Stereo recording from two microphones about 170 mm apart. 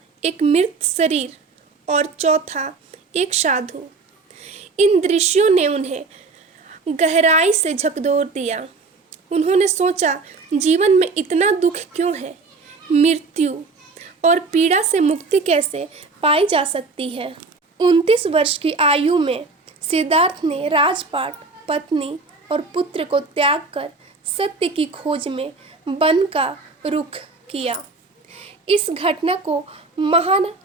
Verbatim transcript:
एक मृत शरीर और चौथा एक साधु। इन दृश्यों ने उन्हें गहराई से झकझोर दिया। उन्होंने सोचा, जीवन में इतना दुख क्यों है? मृत्यु और पीड़ा से मुक्ति कैसे पाई जा सकती है? उनतीस वर्ष की आयु में सिद्धार्थ ने राजपाट, पत्नी और पुत्र को त्याग कर सत्य की खोज में वन का रुख किया। इस घटना को महान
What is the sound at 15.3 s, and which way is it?
A woman's voice, 40° right (ahead or behind).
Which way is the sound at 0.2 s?
40° right (ahead or behind).